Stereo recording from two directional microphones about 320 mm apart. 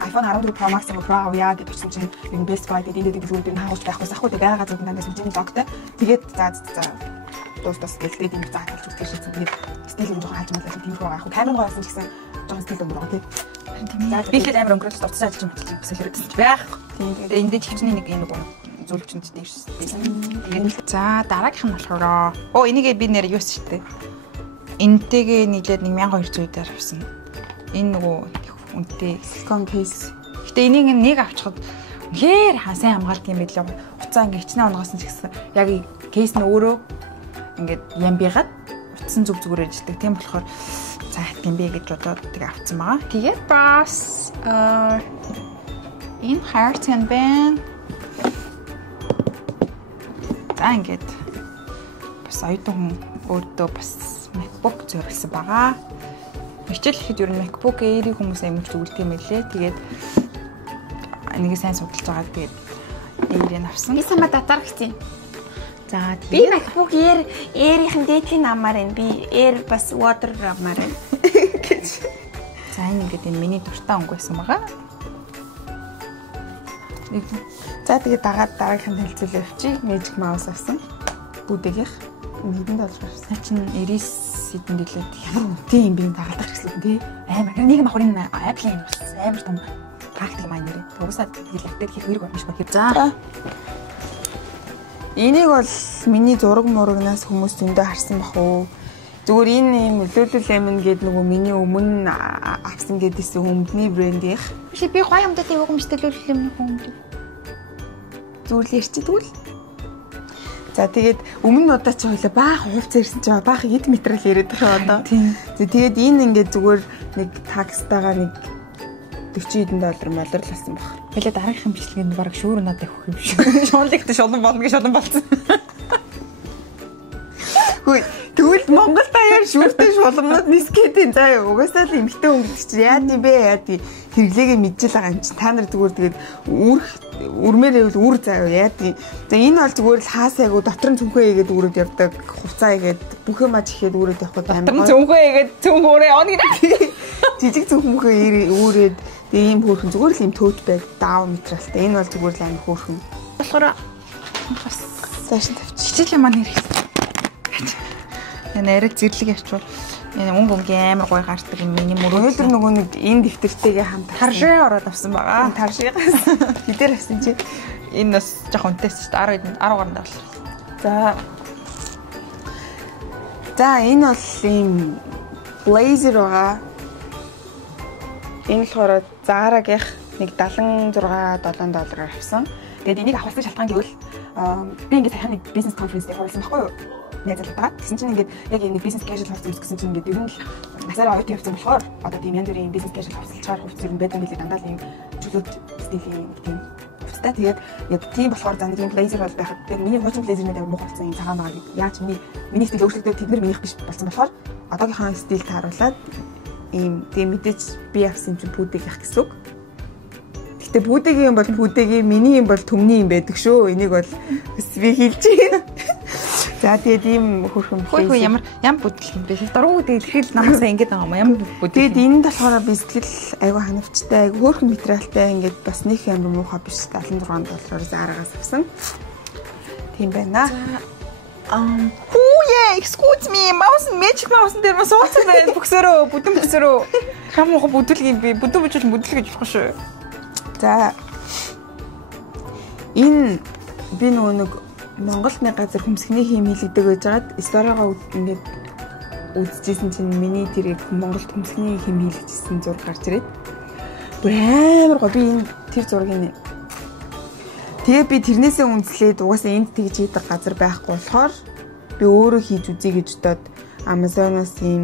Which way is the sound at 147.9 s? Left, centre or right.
Left.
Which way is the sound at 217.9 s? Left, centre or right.
Right.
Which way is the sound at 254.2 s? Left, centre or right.
Left.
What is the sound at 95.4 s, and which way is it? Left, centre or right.
Speech, left.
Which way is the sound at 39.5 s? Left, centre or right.
Right.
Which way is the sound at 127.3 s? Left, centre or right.
Left.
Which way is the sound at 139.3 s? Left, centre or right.
Left.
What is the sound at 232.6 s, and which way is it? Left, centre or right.
Speech, right.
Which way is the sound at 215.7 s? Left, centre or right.
Left.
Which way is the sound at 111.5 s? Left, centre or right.
Left.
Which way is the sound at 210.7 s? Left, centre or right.
Left.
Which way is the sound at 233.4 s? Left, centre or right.
Right.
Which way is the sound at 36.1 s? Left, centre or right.
Right.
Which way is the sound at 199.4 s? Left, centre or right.
Left.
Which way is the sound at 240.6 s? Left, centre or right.
Left.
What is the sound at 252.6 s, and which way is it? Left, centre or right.
Speech, left.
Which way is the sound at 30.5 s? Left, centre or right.
Right.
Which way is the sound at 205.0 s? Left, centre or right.
Left.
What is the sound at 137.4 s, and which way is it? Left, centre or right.
Speech, left.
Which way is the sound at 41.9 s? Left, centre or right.
Right.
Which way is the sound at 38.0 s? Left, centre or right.
Right.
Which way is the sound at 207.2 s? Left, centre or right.
Left.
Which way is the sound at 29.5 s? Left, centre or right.
Left.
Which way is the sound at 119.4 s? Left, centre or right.
Left.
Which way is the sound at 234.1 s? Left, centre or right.
Right.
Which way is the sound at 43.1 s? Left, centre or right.
Right.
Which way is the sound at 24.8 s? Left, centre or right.
Right.